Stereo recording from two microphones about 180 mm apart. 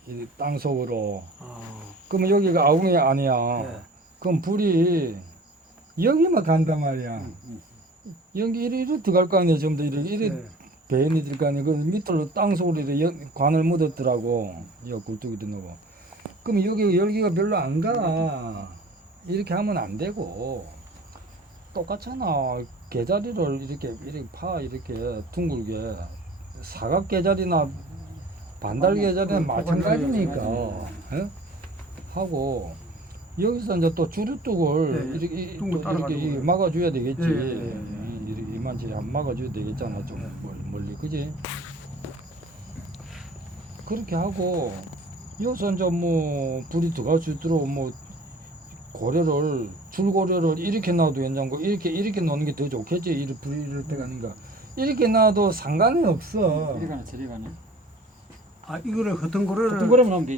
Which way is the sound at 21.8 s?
60° right (ahead or behind).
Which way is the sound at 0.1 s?
55° right (ahead or behind).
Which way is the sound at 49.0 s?
50° right (ahead or behind).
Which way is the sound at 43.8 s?
55° right (ahead or behind).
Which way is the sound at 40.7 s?
55° right (ahead or behind).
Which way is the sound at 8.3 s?
55° right (ahead or behind).